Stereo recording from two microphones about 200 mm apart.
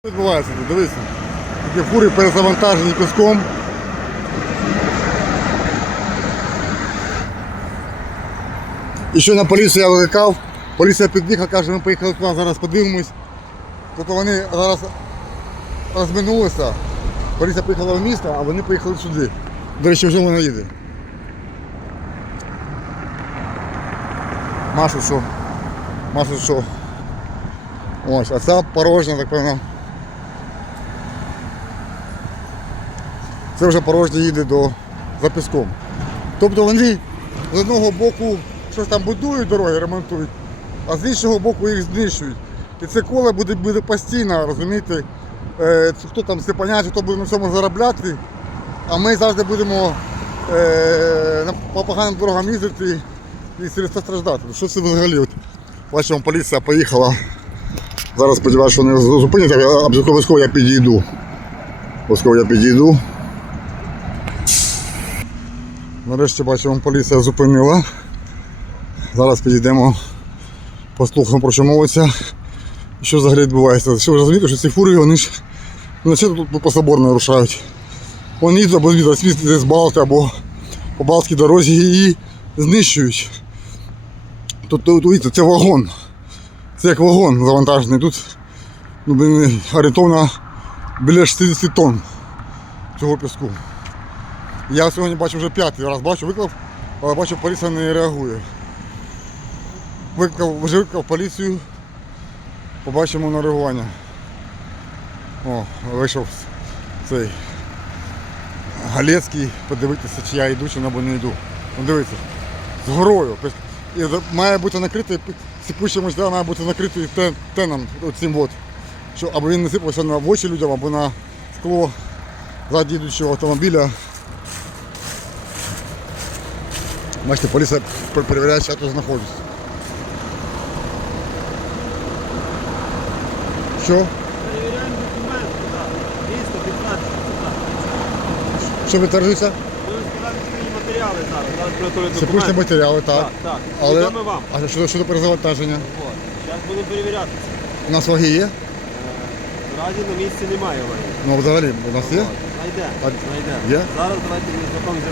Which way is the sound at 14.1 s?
10° left (ahead or behind).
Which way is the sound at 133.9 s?
55° left (ahead or behind).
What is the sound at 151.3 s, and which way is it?
Speech, 55° left (ahead or behind).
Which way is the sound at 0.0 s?
5° right (ahead or behind).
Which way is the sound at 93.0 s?
Centre (ahead or behind).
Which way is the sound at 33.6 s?
25° left (ahead or behind).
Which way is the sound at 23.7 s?
5° right (ahead or behind).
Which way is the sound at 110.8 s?
5° right (ahead or behind).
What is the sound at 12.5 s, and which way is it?
Speech, 45° left (ahead or behind).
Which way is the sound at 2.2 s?
15° left (ahead or behind).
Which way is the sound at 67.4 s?
5° left (ahead or behind).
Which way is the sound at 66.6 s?
25° left (ahead or behind).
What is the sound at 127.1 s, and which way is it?
Speech, 50° left (ahead or behind).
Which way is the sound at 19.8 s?
40° left (ahead or behind).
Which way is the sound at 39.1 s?
15° left (ahead or behind).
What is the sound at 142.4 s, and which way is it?
Speech, 60° left (ahead or behind).